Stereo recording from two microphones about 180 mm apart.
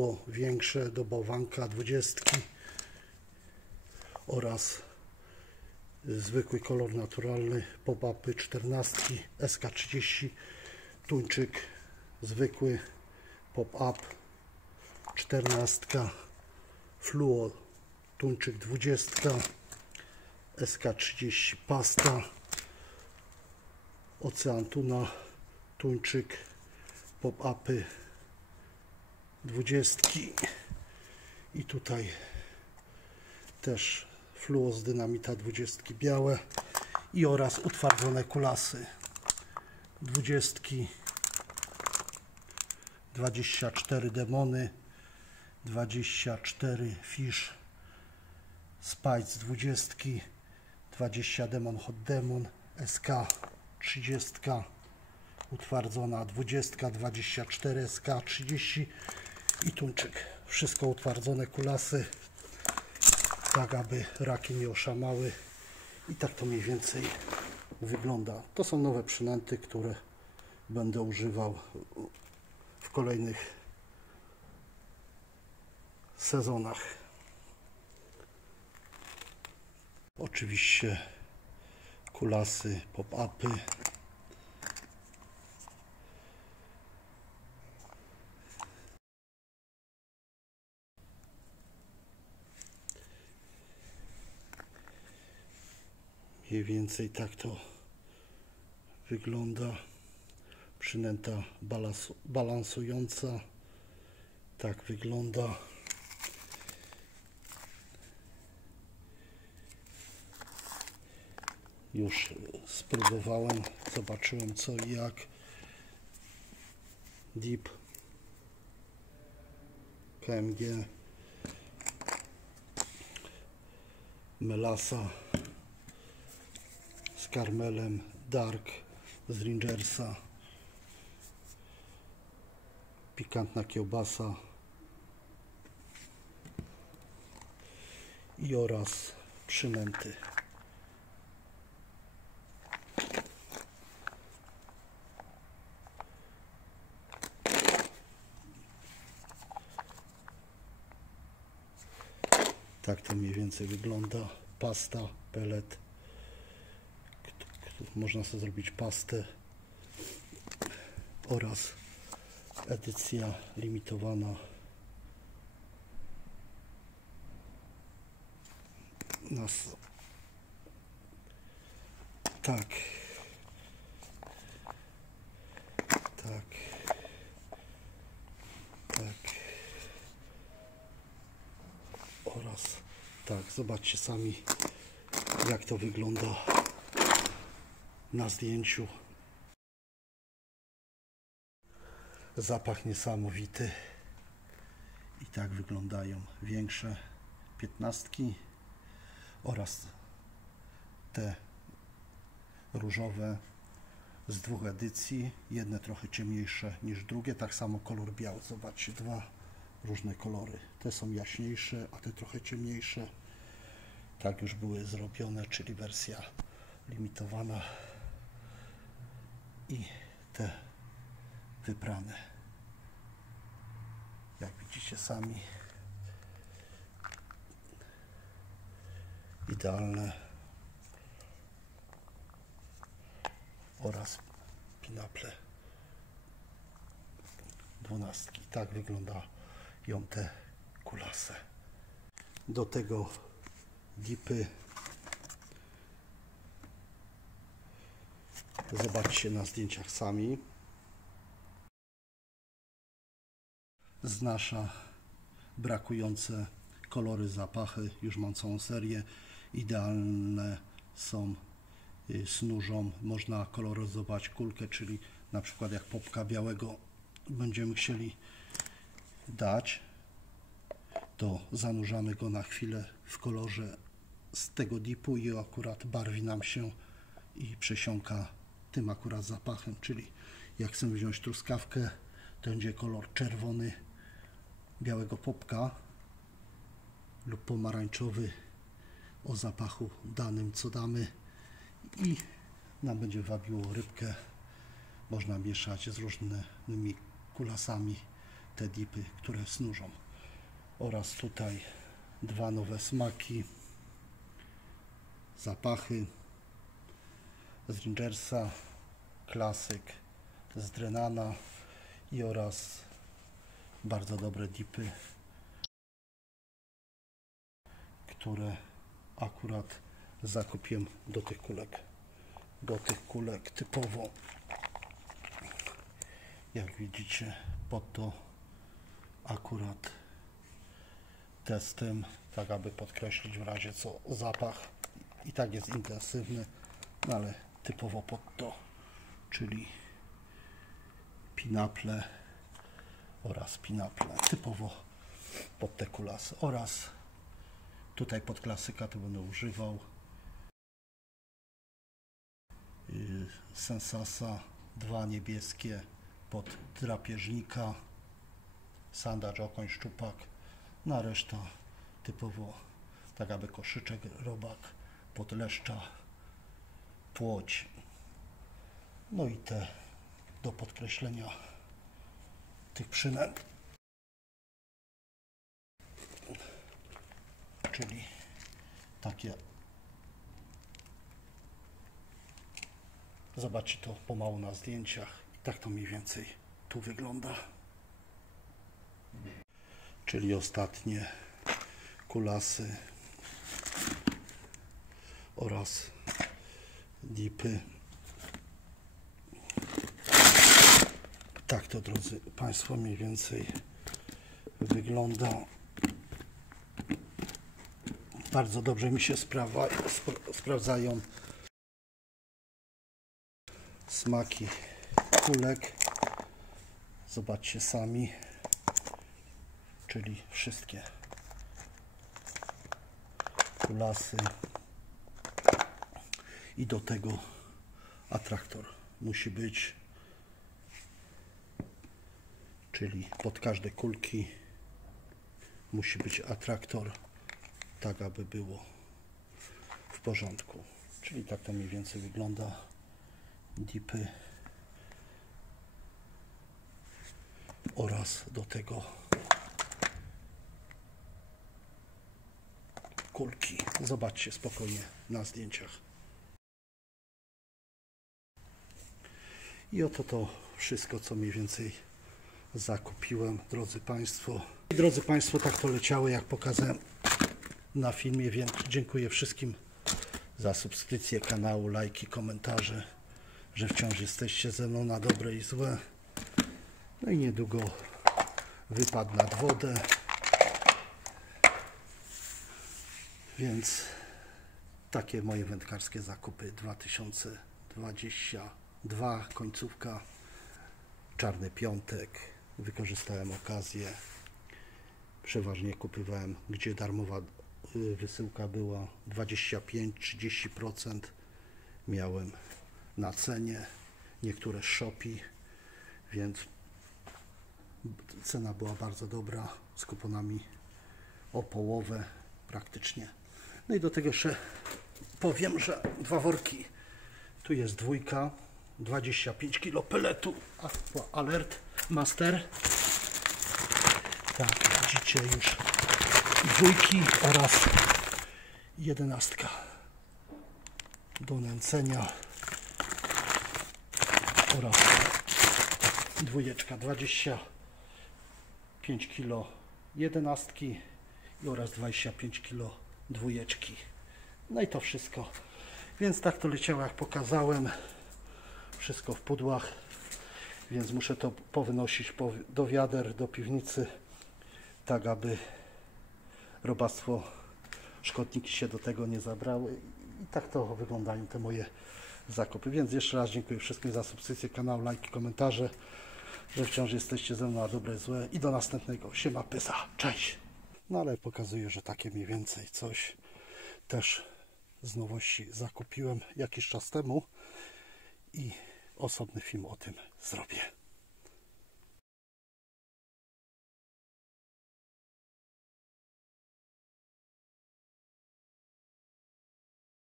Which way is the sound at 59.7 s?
5° right (ahead or behind).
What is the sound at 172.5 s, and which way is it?
Speech, 10° right (ahead or behind).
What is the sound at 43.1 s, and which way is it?
Speech, 5° right (ahead or behind).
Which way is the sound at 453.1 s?
Centre (ahead or behind).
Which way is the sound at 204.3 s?
5° right (ahead or behind).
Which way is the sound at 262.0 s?
Centre (ahead or behind).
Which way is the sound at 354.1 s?
Centre (ahead or behind).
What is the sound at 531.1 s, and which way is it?
Speech, 10° right (ahead or behind).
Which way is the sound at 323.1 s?
15° right (ahead or behind).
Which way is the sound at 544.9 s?
5° right (ahead or behind).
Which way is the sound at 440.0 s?
Centre (ahead or behind).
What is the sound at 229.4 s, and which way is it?
Speech, 5° right (ahead or behind).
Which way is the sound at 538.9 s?
10° left (ahead or behind).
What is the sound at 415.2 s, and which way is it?
Speech, 20° right (ahead or behind).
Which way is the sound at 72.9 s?
10° right (ahead or behind).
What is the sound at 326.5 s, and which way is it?
Speech, 5° right (ahead or behind).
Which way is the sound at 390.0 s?
Centre (ahead or behind).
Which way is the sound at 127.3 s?
10° right (ahead or behind).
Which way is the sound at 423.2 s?
30° right (ahead or behind).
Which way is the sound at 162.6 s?
10° right (ahead or behind).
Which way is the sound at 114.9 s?
5° right (ahead or behind).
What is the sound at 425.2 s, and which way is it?
Crushing, 10° right (ahead or behind).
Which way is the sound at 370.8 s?
Centre (ahead or behind).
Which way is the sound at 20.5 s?
5° right (ahead or behind).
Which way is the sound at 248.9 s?
Centre (ahead or behind).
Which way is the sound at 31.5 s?
5° right (ahead or behind).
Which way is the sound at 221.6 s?
Centre (ahead or behind).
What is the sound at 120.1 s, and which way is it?
Speech, 10° right (ahead or behind).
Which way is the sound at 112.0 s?
Centre (ahead or behind).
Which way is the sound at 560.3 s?
20° left (ahead or behind).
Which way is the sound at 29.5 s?
10° right (ahead or behind).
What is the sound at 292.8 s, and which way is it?
Speech, centre (ahead or behind).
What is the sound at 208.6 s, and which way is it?
Speech, 10° left (ahead or behind).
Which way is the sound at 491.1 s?
10° right (ahead or behind).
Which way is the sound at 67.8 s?
10° right (ahead or behind).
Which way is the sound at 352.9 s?
Centre (ahead or behind).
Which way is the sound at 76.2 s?
5° right (ahead or behind).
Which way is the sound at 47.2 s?
Centre (ahead or behind).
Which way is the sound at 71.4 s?
25° right (ahead or behind).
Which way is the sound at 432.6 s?
10° right (ahead or behind).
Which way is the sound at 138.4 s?
5° right (ahead or behind).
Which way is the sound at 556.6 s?
5° left (ahead or behind).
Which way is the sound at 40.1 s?
15° right (ahead or behind).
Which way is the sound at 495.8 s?
Centre (ahead or behind).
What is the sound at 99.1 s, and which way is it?
Speech, 5° right (ahead or behind).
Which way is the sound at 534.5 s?
10° right (ahead or behind).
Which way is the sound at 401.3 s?
Centre (ahead or behind).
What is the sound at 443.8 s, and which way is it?
Speech, 5° left (ahead or behind).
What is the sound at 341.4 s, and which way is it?
Speech, 5° right (ahead or behind).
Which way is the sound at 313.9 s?
5° right (ahead or behind).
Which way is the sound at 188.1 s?
10° right (ahead or behind).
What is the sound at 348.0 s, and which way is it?
Speech, centre (ahead or behind).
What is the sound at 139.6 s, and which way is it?
Speech, 15° right (ahead or behind).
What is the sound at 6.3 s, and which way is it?
Speech, 10° right (ahead or behind).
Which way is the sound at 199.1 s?
Centre (ahead or behind).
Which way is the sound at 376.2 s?
5° right (ahead or behind).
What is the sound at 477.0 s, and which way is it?
A man's voice, 10° right (ahead or behind).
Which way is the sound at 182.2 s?
10° right (ahead or behind).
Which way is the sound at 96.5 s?
Centre (ahead or behind).